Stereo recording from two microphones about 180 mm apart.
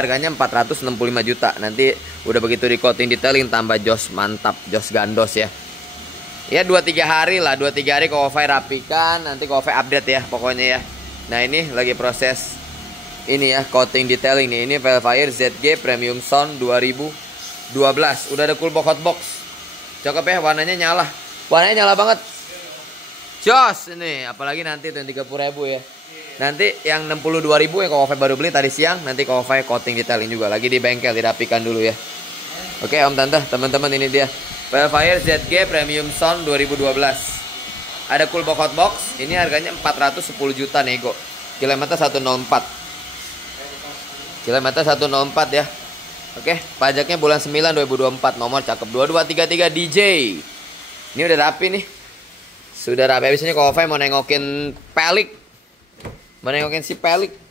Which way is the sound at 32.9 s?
5° right (ahead or behind).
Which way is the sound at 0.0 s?
15° right (ahead or behind).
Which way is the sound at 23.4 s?
Centre (ahead or behind).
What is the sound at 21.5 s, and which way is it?
A man's voice, 25° right (ahead or behind).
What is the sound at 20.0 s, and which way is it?
Speech, 5° right (ahead or behind).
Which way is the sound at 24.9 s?
20° right (ahead or behind).